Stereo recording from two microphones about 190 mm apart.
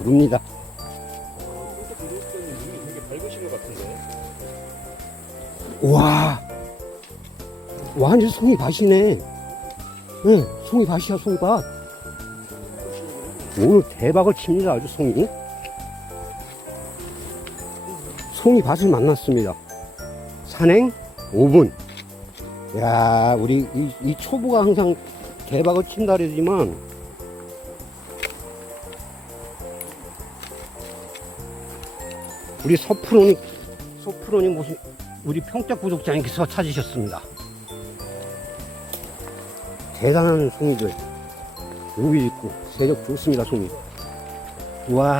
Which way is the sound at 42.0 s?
10° left (ahead or behind).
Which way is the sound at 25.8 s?
5° left (ahead or behind).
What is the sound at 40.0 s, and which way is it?
Speech, 20° left (ahead or behind).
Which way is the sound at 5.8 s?
20° left (ahead or behind).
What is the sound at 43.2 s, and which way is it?
Speech, 5° left (ahead or behind).